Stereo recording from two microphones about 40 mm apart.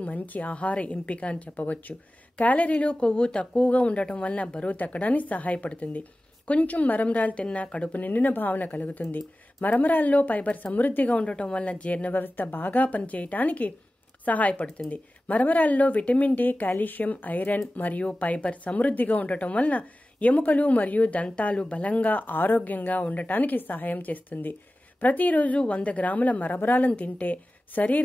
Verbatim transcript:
మంచి ఆహార ఎంపిక అని చెప్పవచ్చు. క్యాలరీలు కొవ్వు తక్కువగా ఉండటం వలన బరువు తగ్గడానికి సహాయపడుతుంది. కొంచెం మరమరాలు తిన్నా కడుపు నిండిన భావన కలుగుతుంది. మరమరాల్లో ఫైబర్ సమృద్ధిగా ఉండటం వలన జీర్ణ వ్యవస్థ బాగా పనిచేయటానికి సహాయపడుతుంది. మరమరాల్లో విటమిన్ డి, కాల్షియం, ఐరన్ మరియు ఫైబర్ సమృద్ధిగా ఉండటం వలన ఎముకలు మరియు దంతాలు బలంగా ఆరోగ్యంగా ఉండటానికి సహాయం చేస్తుంది. ప్రతిరోజు వంద గ్రాముల మరమరాలను తింటే శరీర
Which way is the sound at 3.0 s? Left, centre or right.
Left.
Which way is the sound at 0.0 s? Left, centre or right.
Left.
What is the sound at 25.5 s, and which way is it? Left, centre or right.
A woman's voice, left.